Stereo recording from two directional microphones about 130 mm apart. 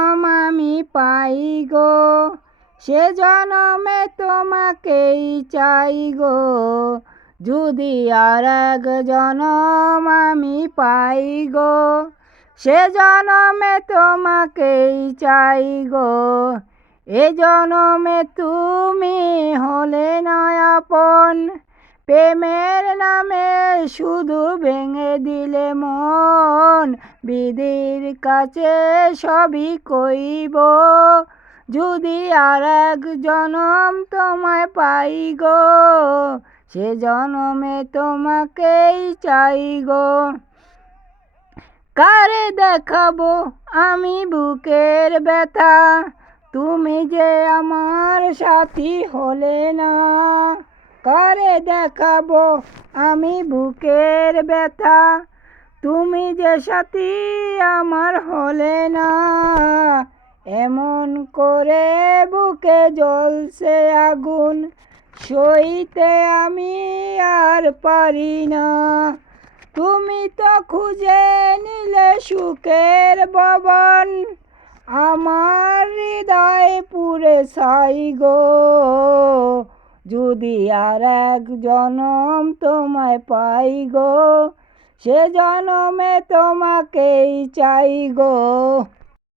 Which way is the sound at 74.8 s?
45° right (ahead or behind).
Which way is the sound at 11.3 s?
10° left (ahead or behind).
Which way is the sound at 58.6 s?
15° right (ahead or behind).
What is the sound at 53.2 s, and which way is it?
A child's voice, 30° right (ahead or behind).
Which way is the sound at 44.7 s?
10° right (ahead or behind).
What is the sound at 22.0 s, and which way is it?
Speech, 10° right (ahead or behind).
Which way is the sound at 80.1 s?
45° right (ahead or behind).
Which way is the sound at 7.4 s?
30° right (ahead or behind).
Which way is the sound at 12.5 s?
5° right (ahead or behind).